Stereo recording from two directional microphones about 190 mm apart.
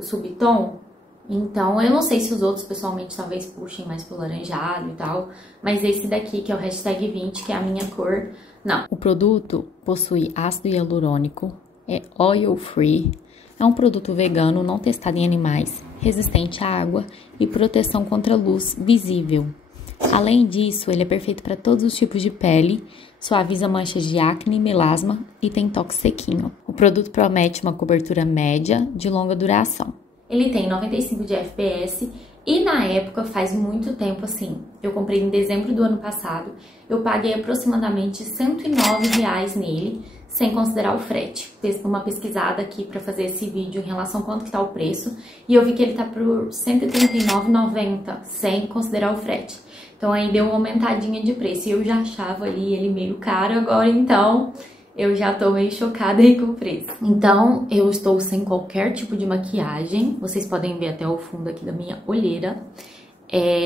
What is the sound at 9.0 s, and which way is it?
A woman's voice, 35° left (ahead or behind).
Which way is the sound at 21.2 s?
30° left (ahead or behind).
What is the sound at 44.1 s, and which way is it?
A woman's voice, centre (ahead or behind).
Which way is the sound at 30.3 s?
Centre (ahead or behind).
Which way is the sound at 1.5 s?
Centre (ahead or behind).